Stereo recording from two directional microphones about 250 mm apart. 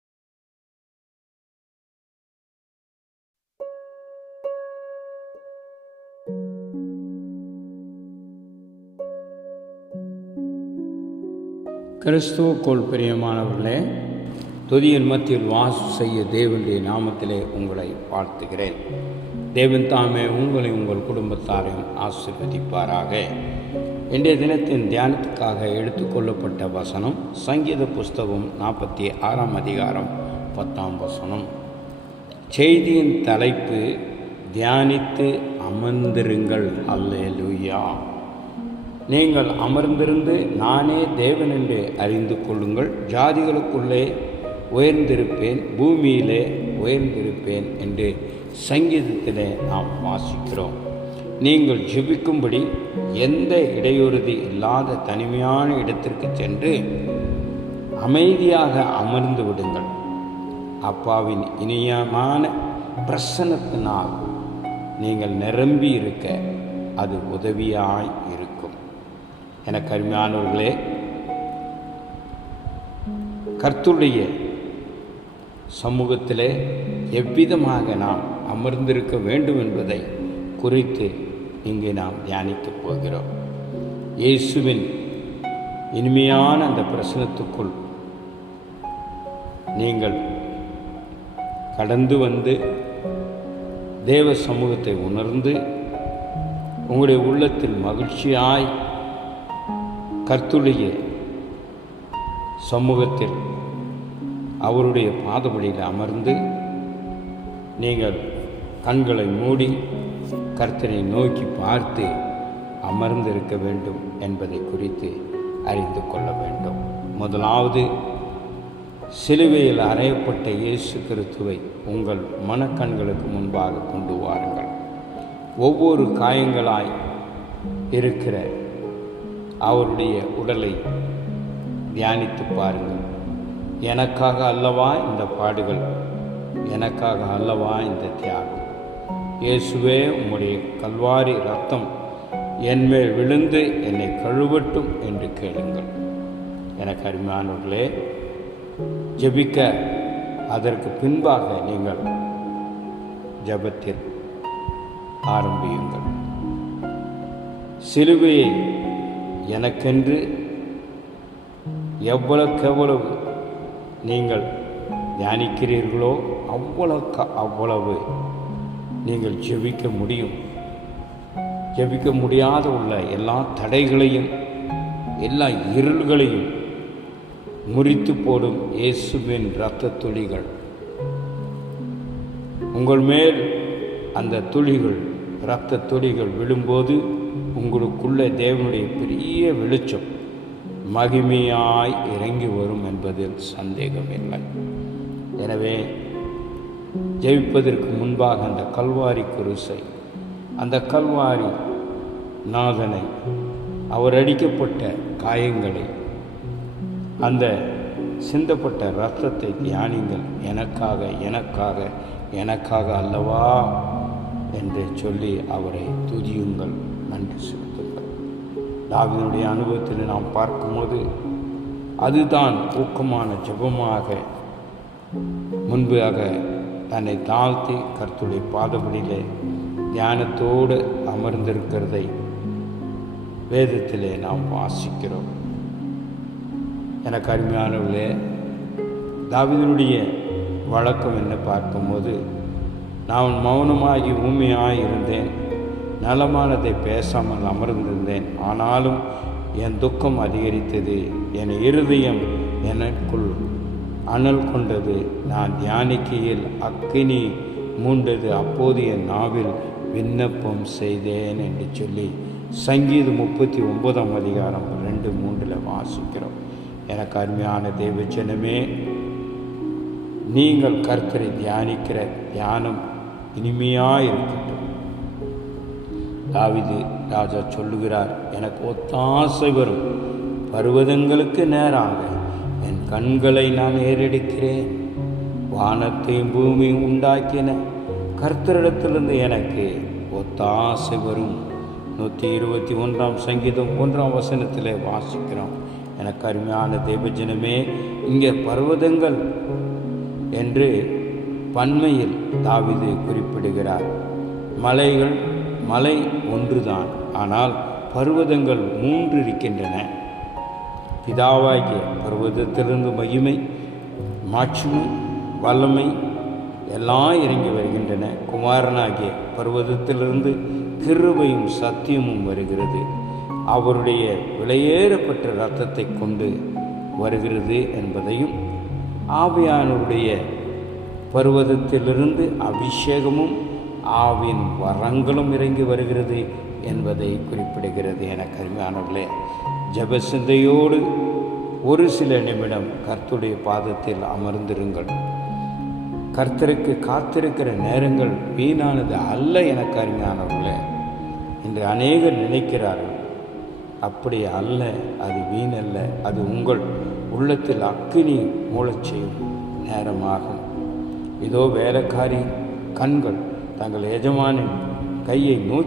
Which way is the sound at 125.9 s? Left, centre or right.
Centre.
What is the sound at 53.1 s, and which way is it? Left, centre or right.
A man's voice, centre.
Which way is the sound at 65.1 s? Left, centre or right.
Centre.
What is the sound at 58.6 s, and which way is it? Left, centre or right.
Mantra, centre.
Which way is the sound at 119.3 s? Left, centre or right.
Centre.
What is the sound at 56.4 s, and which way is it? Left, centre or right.
Mantra, centre.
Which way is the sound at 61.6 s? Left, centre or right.
Centre.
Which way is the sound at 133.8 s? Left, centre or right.
Centre.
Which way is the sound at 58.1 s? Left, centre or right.
Centre.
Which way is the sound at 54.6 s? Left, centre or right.
Centre.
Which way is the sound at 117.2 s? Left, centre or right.
Centre.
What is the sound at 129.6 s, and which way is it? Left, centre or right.
A man's voice, left.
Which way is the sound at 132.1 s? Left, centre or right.
Centre.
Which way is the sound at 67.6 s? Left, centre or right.
Left.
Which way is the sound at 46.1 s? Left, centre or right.
Centre.